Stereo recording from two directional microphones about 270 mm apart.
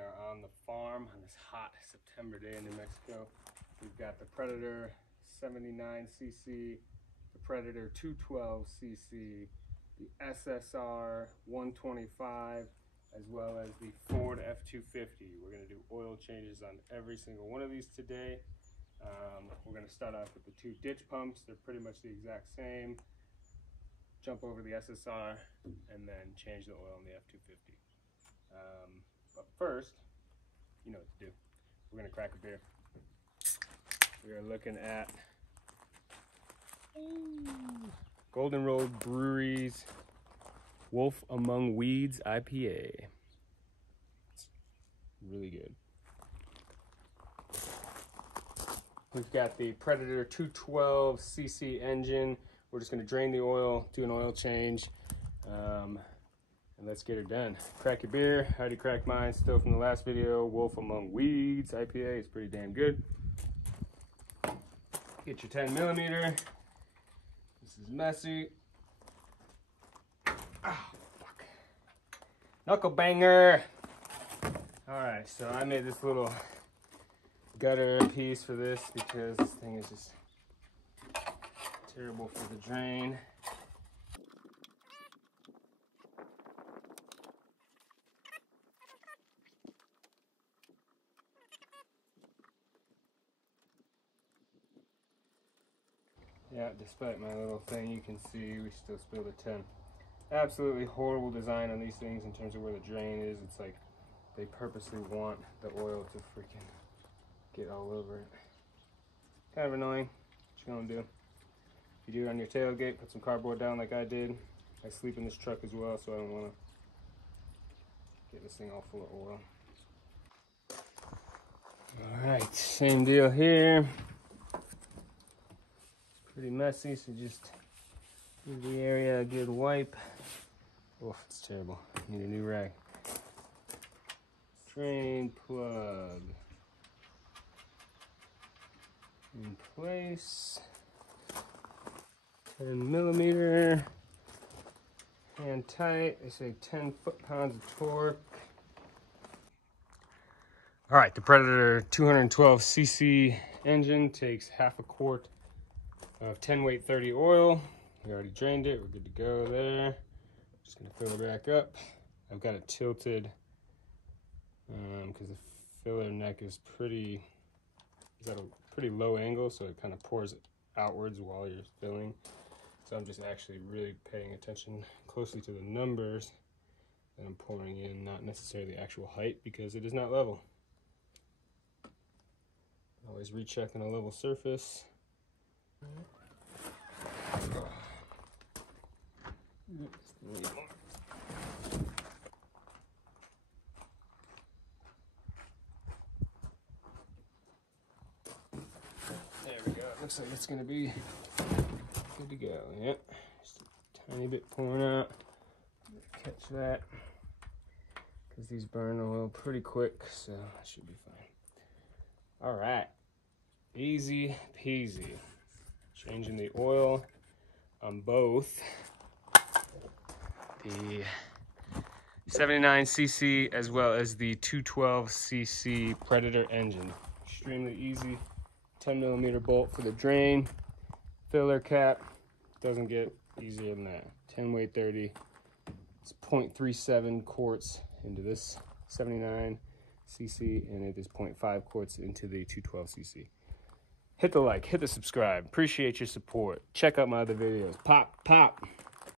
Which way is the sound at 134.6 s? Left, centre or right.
Centre.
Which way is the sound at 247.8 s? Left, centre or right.
Right.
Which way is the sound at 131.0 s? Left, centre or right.
Centre.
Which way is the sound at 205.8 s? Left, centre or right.
Centre.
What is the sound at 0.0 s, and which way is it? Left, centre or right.
Speech, centre.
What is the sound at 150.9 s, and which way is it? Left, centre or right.
Speech, centre.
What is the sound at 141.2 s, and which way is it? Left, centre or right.
Walk, centre.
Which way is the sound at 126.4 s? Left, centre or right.
Centre.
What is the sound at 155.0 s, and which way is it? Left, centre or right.
Speech, left.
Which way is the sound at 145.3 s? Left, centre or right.
Centre.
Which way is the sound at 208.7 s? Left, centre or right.
Centre.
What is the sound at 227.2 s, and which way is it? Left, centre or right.
Speech, centre.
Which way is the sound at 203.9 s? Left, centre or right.
Centre.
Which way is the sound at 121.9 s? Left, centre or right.
Left.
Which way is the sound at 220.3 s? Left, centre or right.
Centre.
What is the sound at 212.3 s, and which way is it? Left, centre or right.
Speech, left.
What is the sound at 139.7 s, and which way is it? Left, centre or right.
Speech, centre.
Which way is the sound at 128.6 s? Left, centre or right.
Centre.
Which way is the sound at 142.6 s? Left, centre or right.
Centre.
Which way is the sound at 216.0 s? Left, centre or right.
Left.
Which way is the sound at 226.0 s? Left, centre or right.
Right.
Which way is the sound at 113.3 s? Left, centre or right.
Centre.